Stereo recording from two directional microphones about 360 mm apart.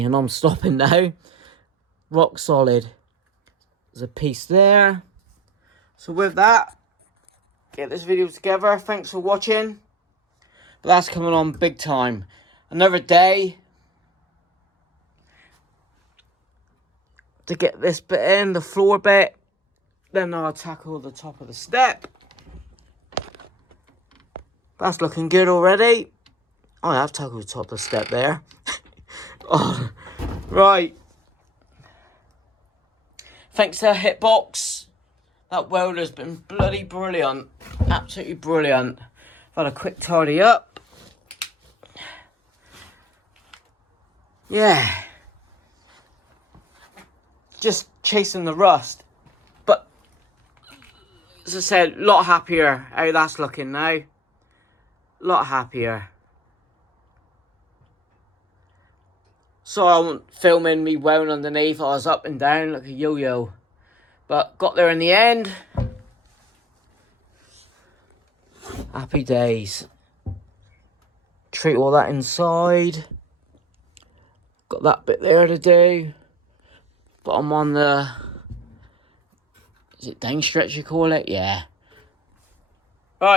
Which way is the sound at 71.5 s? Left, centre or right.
Centre.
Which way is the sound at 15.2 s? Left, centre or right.
Centre.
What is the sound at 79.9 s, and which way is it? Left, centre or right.
Speech, centre.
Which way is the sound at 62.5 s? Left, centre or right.
Centre.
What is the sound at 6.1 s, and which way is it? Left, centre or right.
Speech, centre.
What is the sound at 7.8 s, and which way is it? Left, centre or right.
Speech, centre.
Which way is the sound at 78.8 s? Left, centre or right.
Centre.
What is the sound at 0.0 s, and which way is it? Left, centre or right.
Speech, centre.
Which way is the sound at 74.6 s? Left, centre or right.
Centre.